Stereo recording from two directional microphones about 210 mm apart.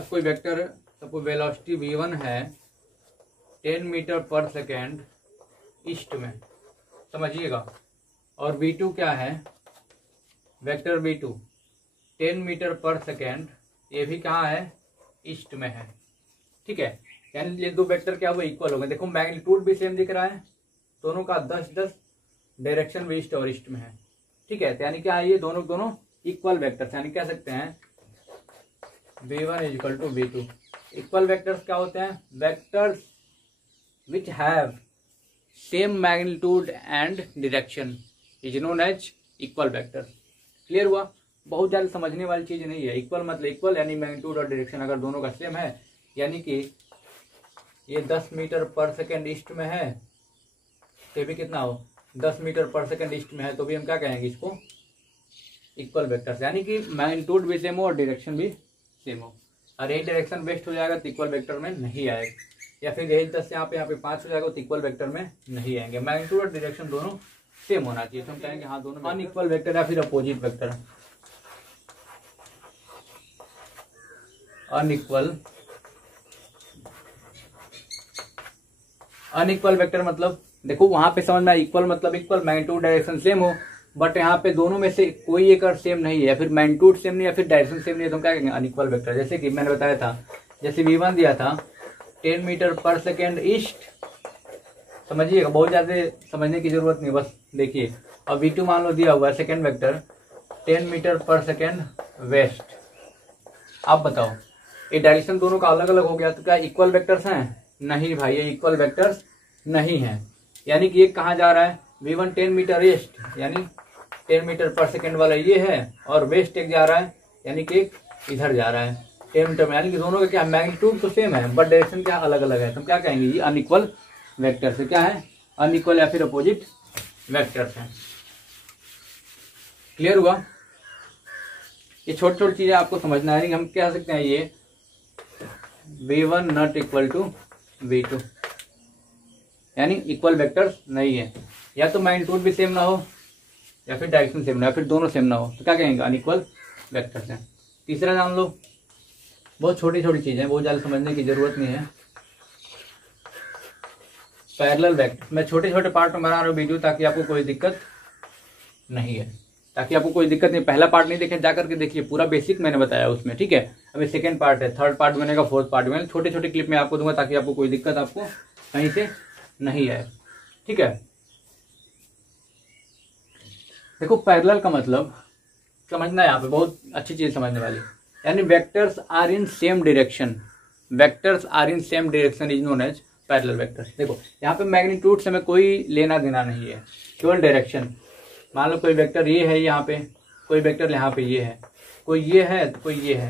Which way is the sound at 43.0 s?
10° left (ahead or behind).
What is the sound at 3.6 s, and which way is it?
Speech, 5° left (ahead or behind).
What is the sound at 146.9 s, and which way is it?
Speech, centre (ahead or behind).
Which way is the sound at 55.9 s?
15° left (ahead or behind).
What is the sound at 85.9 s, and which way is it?
Speech, 5° left (ahead or behind).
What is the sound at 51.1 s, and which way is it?
A man's voice, 10° left (ahead or behind).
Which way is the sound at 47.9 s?
10° left (ahead or behind).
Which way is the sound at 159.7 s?
Centre (ahead or behind).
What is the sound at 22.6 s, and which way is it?
A man's voice, 10° left (ahead or behind).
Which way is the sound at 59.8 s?
5° left (ahead or behind).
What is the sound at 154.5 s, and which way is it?
Speech, centre (ahead or behind).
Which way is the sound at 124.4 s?
20° right (ahead or behind).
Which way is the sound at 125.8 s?
Centre (ahead or behind).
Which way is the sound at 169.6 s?
Centre (ahead or behind).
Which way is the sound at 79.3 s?
Centre (ahead or behind).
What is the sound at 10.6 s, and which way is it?
Speech, 5° left (ahead or behind).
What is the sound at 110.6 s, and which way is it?
Speech, centre (ahead or behind).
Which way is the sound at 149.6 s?
Centre (ahead or behind).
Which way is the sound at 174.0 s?
5° left (ahead or behind).